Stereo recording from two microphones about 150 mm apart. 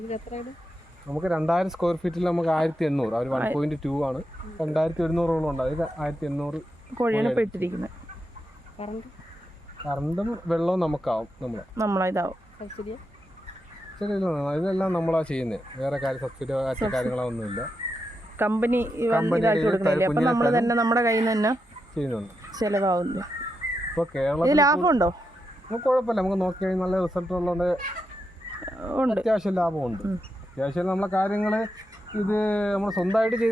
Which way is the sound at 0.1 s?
50° left (ahead or behind).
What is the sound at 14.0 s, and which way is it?
Speech, 5° left (ahead or behind).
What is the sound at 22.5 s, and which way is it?
Speech, 25° right (ahead or behind).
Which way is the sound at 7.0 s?
15° right (ahead or behind).